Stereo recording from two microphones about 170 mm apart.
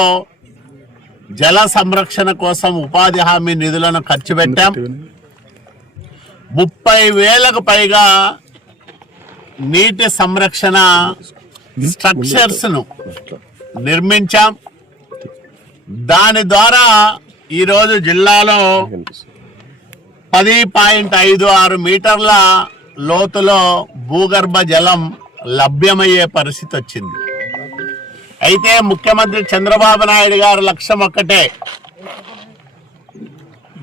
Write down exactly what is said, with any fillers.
జల సంరక్షణ కోసం ఉపాధి హామీ నిధులను ఖర్చు పెట్టాం. ముప్పై వేలకు పైగా నీటి సంరక్షణ స్ట్రక్చర్స్ను నిర్మించాం. దాని ద్వారా ఈరోజు జిల్లాలో పది పాయింట్ ఐదు ఆరు మీటర్ల లోతులో భూగర్భ జలం లభ్యమయ్యే పరిస్థితి వచ్చింది. అయితే ముఖ్యమంత్రి చంద్రబాబు నాయుడు గారి లక్ష్యం ఒక్కటే,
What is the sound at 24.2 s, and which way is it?
A man's voice, 25° left (ahead or behind).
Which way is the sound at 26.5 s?
Centre (ahead or behind).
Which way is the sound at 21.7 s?
25° left (ahead or behind).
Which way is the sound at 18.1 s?
5° right (ahead or behind).